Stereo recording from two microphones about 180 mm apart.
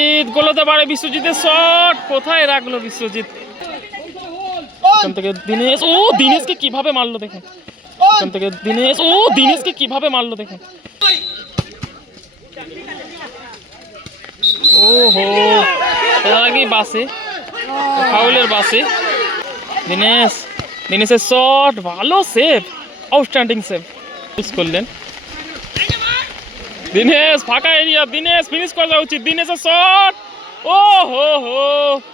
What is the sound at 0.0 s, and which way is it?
Speech, 5° right (ahead or behind).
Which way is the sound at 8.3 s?
5° right (ahead or behind).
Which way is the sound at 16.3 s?
10° right (ahead or behind).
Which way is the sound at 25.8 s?
70° right (ahead or behind).